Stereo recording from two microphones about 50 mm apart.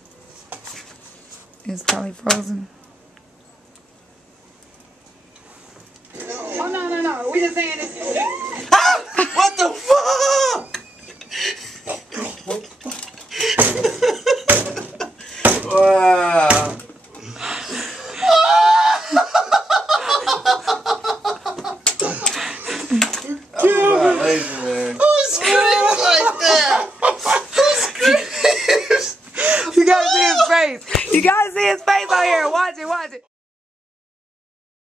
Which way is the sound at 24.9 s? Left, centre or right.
Right.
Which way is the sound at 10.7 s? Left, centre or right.
Centre.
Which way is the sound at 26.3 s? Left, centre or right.
Centre.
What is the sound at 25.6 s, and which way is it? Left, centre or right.
Chatter, centre.